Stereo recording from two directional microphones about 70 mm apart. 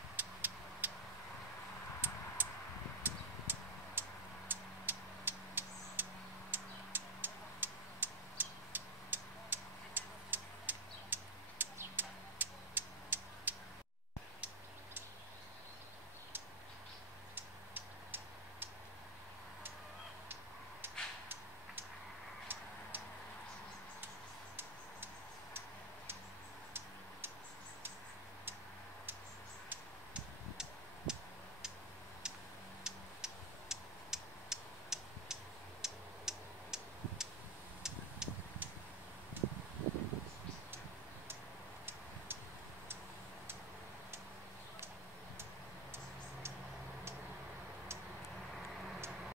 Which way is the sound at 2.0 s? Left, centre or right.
Right.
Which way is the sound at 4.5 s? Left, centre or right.
Right.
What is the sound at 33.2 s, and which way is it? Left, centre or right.
Tick-tock, centre.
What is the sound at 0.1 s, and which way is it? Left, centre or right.
Vehicle, right.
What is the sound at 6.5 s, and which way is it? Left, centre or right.
Tick-tock, right.